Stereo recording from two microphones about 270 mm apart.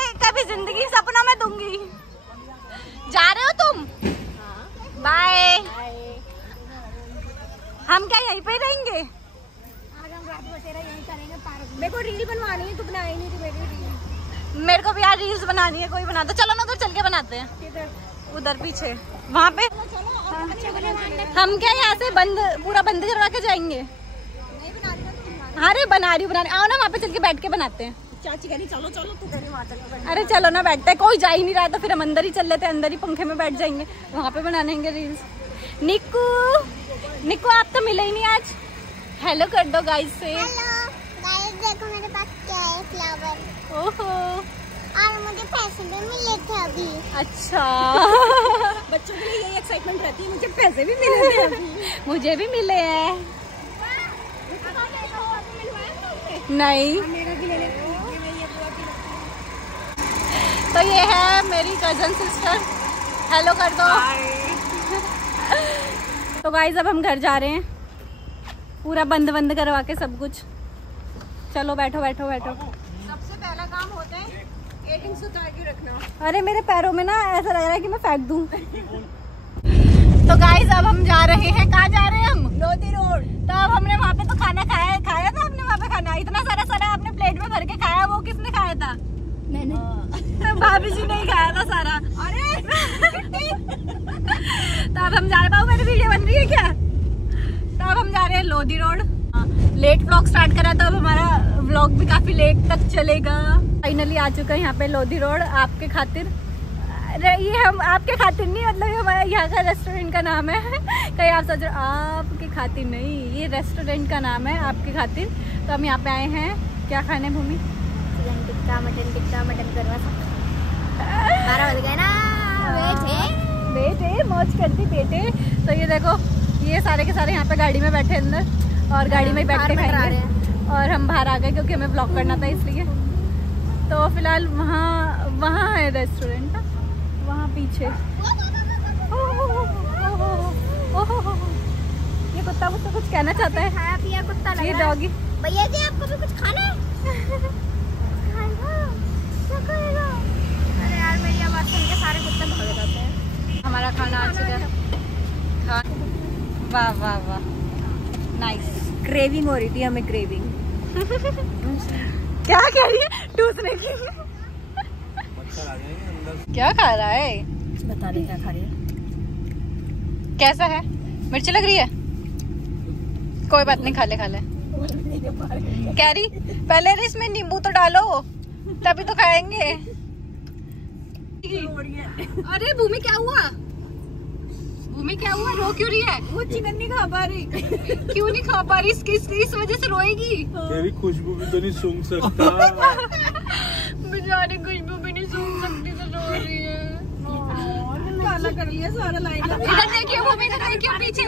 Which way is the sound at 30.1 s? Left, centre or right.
Centre.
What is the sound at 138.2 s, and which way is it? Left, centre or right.
Speech, right.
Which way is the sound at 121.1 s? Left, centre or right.
Centre.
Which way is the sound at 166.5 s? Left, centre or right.
Centre.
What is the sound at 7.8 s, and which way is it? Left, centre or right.
Speech, centre.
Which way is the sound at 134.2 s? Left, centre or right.
Centre.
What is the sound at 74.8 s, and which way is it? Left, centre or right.
Speech, left.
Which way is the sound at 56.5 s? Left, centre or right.
Centre.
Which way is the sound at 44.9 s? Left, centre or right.
Centre.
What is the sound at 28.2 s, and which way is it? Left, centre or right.
A woman's voice, left.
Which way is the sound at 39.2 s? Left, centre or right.
Centre.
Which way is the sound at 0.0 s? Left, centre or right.
Centre.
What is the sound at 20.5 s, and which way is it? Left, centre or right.
Speech, right.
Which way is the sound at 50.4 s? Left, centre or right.
Left.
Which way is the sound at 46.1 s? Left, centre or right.
Centre.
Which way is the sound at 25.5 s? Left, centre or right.
Centre.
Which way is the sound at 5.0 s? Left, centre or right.
Centre.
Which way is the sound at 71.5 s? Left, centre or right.
Centre.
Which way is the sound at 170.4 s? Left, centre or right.
Centre.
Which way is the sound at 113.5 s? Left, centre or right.
Centre.